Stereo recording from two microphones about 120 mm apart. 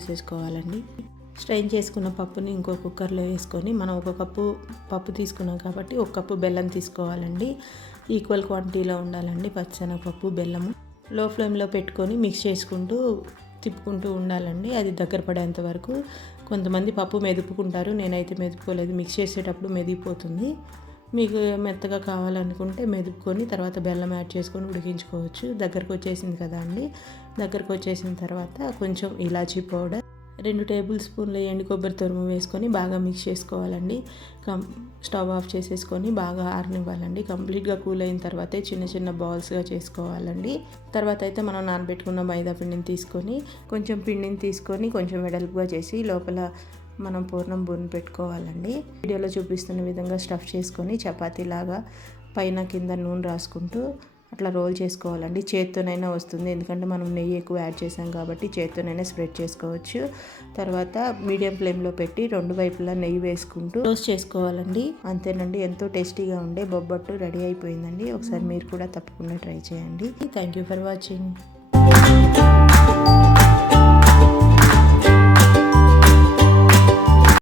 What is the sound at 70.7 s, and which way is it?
A woman's voice, 40° left (ahead or behind).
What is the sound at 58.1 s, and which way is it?
A woman's voice, 25° left (ahead or behind).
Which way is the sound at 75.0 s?
Centre (ahead or behind).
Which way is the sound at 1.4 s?
55° left (ahead or behind).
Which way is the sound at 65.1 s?
25° left (ahead or behind).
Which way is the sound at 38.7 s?
35° left (ahead or behind).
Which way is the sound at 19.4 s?
40° left (ahead or behind).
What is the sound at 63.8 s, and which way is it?
A woman's voice, 50° left (ahead or behind).